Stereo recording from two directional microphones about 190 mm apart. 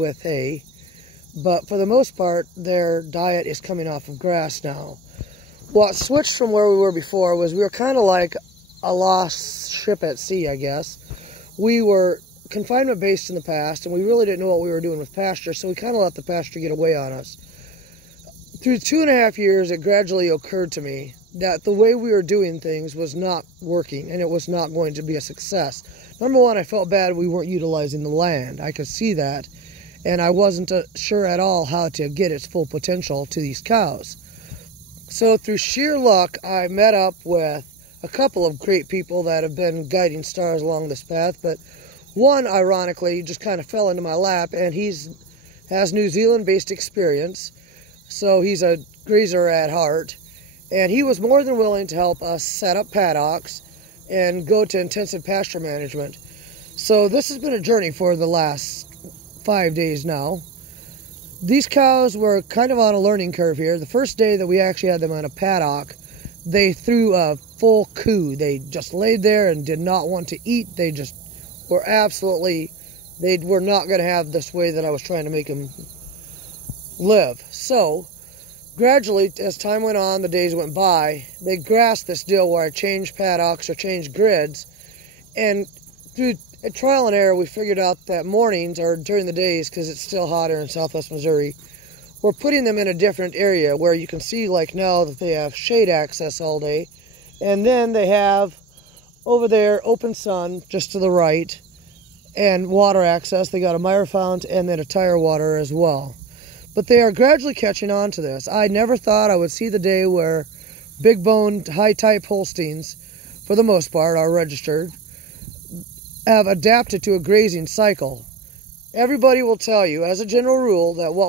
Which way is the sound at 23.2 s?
45° right (ahead or behind).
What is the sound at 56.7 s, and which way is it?
Speech, 25° right (ahead or behind).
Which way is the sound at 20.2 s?
40° right (ahead or behind).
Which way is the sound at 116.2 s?
35° right (ahead or behind).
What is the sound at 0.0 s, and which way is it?
Speech, 20° right (ahead or behind).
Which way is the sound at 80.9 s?
35° right (ahead or behind).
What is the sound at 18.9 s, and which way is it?
Speech, 40° right (ahead or behind).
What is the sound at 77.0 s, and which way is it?
Speech, 25° right (ahead or behind).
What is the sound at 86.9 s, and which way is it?
Speech, 30° right (ahead or behind).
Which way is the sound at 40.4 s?
35° right (ahead or behind).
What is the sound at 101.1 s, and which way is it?
Speech, 25° right (ahead or behind).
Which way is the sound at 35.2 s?
35° right (ahead or behind).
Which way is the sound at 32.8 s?
25° right (ahead or behind).